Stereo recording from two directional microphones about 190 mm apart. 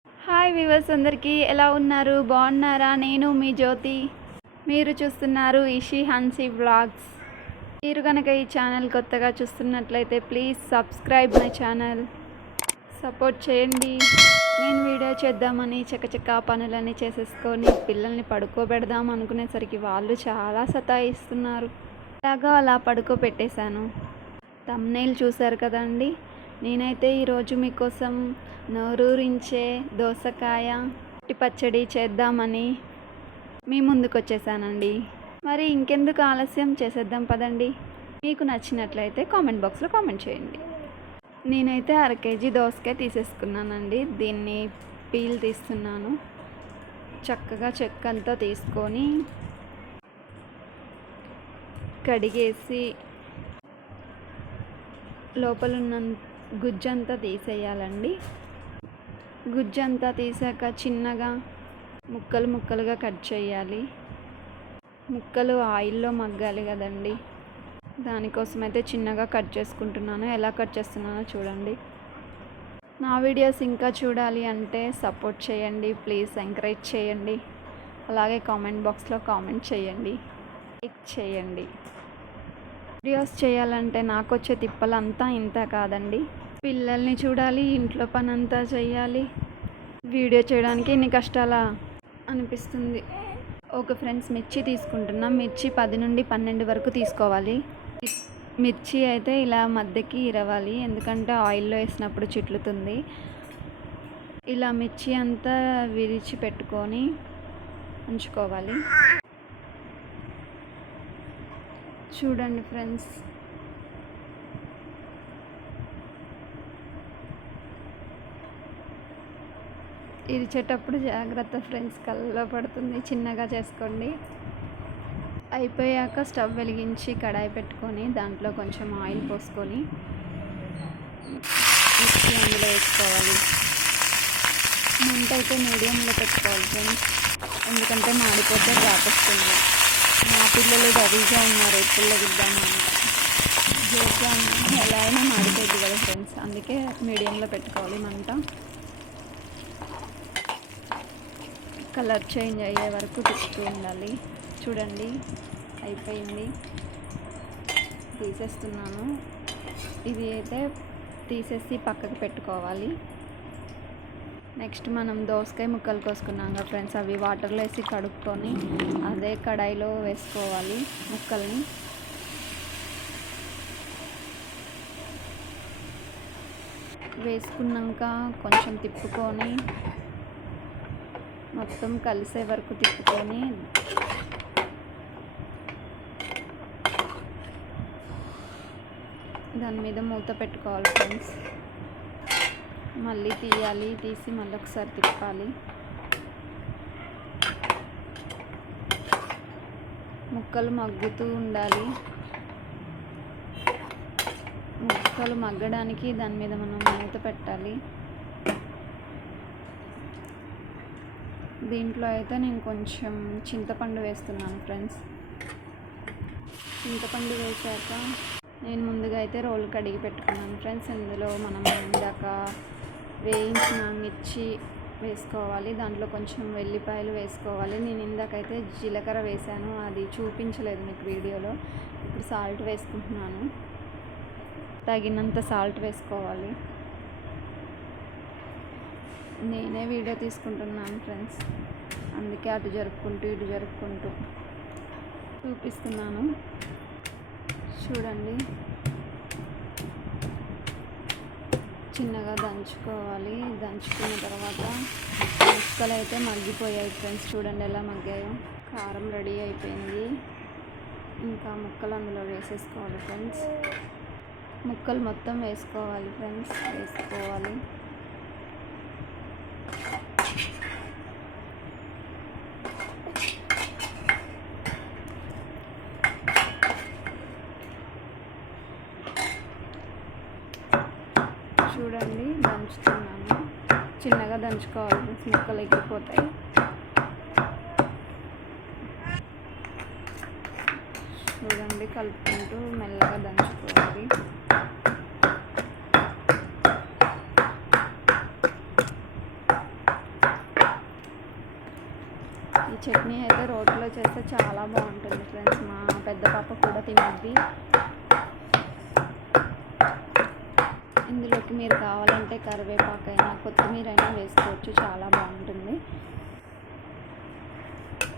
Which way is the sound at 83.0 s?
35° right (ahead or behind).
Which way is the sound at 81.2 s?
45° right (ahead or behind).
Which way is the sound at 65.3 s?
30° right (ahead or behind).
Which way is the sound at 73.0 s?
35° right (ahead or behind).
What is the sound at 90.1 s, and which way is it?
A woman's voice, 45° right (ahead or behind).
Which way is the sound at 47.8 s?
35° right (ahead or behind).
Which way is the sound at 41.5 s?
40° right (ahead or behind).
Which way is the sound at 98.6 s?
35° right (ahead or behind).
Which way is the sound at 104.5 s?
35° right (ahead or behind).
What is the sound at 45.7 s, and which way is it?
Speech, 40° right (ahead or behind).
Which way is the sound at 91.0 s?
40° right (ahead or behind).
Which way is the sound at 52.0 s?
30° right (ahead or behind).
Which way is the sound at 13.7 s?
Centre (ahead or behind).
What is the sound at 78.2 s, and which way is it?
A woman's voice, 35° right (ahead or behind).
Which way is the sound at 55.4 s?
30° right (ahead or behind).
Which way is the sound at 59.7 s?
35° right (ahead or behind).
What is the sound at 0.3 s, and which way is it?
A woman's voice, 35° right (ahead or behind).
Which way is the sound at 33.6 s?
35° right (ahead or behind).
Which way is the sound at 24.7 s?
40° right (ahead or behind).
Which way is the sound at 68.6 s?
35° right (ahead or behind).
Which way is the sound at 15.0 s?
35° right (ahead or behind).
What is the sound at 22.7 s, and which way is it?
A woman's voice, 40° right (ahead or behind).